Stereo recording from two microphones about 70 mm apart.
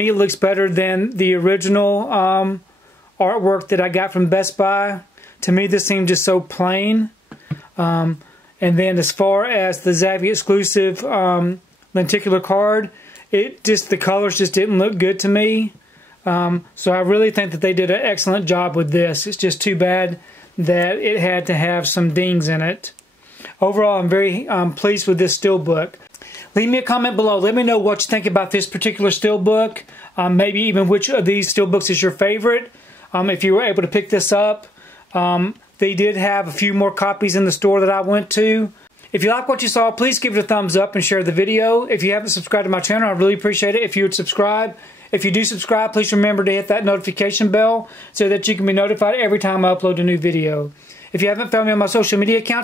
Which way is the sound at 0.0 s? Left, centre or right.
Left.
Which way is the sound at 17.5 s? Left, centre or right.
Left.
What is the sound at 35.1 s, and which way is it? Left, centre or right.
Speech, left.